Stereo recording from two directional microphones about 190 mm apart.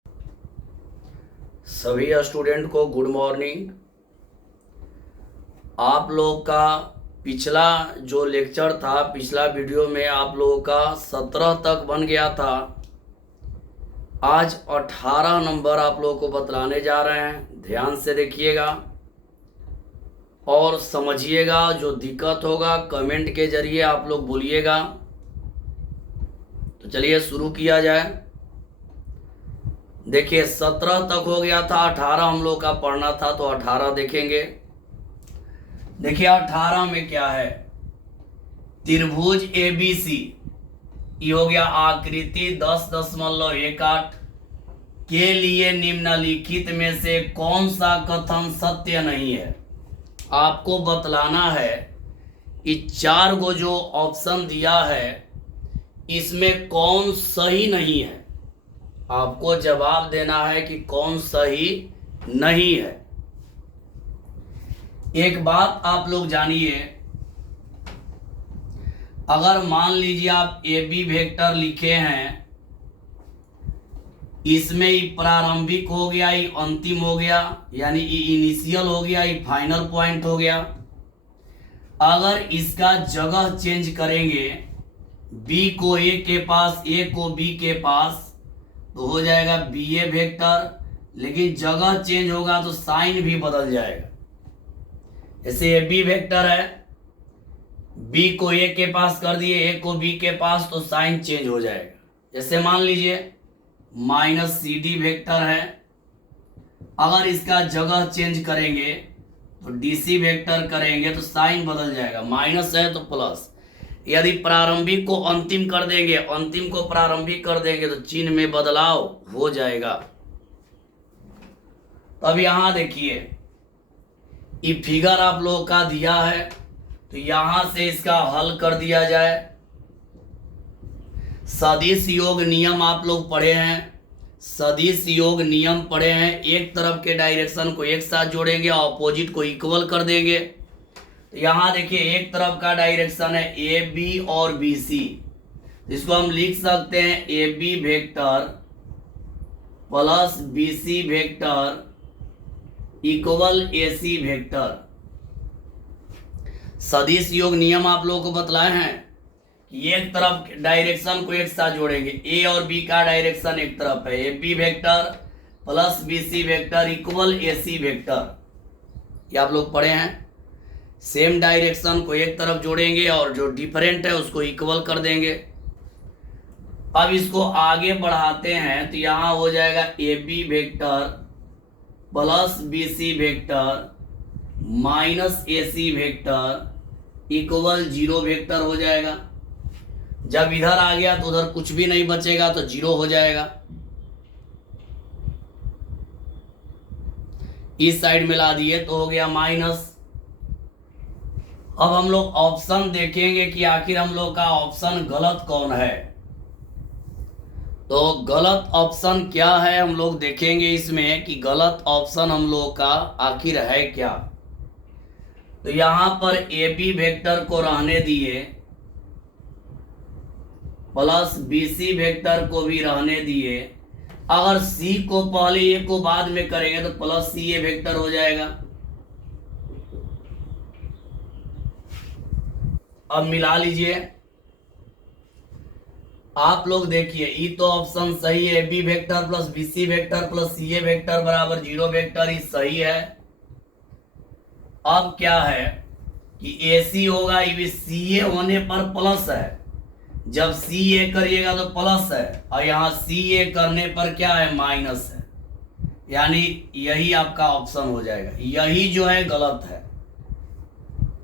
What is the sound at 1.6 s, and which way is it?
Speech, 5° right (ahead or behind).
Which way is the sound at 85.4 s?
20° left (ahead or behind).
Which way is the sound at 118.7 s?
Centre (ahead or behind).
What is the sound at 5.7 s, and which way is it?
Speech, 5° left (ahead or behind).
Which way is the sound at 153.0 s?
10° right (ahead or behind).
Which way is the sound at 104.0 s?
20° left (ahead or behind).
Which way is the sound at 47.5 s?
10° left (ahead or behind).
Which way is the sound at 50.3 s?
20° left (ahead or behind).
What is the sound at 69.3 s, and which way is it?
A man's voice, 20° left (ahead or behind).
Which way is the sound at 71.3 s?
20° left (ahead or behind).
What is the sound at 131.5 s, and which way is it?
A man's voice, centre (ahead or behind).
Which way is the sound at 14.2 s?
5° left (ahead or behind).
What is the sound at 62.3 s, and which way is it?
A man's voice, 5° left (ahead or behind).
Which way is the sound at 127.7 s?
Centre (ahead or behind).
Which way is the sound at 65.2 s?
15° left (ahead or behind).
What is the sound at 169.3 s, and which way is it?
Speech, 15° left (ahead or behind).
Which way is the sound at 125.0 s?
25° left (ahead or behind).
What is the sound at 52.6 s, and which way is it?
Speech, centre (ahead or behind).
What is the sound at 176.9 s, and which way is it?
A man's voice, centre (ahead or behind).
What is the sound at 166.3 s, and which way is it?
A man's voice, 5° right (ahead or behind).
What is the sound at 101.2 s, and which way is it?
Speech, 25° left (ahead or behind).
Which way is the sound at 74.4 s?
20° left (ahead or behind).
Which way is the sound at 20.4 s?
10° right (ahead or behind).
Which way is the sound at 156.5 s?
10° left (ahead or behind).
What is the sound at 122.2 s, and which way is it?
A man's voice, 15° left (ahead or behind).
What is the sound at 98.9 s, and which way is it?
Speech, 15° left (ahead or behind).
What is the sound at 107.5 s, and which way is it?
Speech, 15° left (ahead or behind).